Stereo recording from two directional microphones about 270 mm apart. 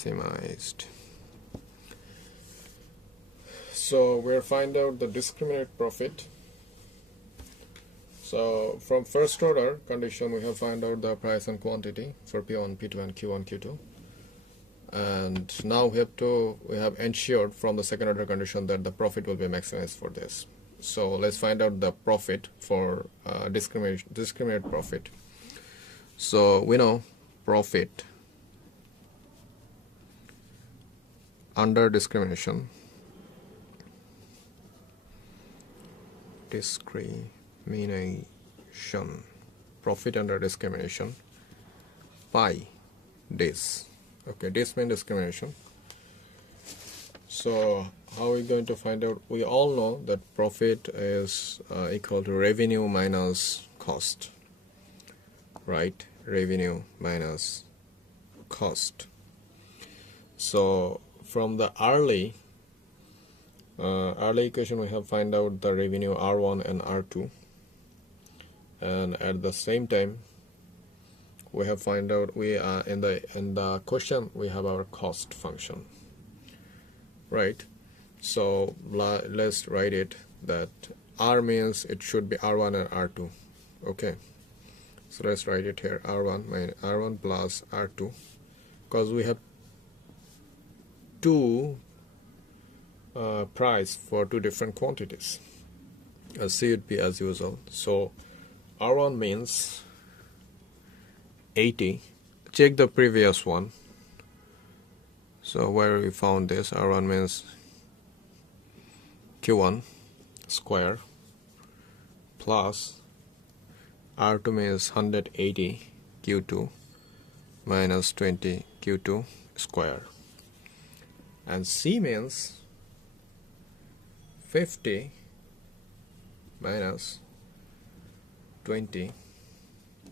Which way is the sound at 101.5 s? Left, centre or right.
Left.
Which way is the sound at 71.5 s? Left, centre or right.
Left.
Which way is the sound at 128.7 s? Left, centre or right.
Left.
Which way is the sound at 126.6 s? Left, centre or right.
Left.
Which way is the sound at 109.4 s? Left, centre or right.
Left.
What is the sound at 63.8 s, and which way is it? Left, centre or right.
Speech, left.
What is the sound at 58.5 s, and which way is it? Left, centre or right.
Speech, left.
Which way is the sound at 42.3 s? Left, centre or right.
Left.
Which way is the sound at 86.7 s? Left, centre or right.
Left.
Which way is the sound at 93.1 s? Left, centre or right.
Left.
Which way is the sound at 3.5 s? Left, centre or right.
Left.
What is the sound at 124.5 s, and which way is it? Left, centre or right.
Speech, left.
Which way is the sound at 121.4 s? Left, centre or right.
Left.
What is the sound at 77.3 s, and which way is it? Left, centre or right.
Speech, left.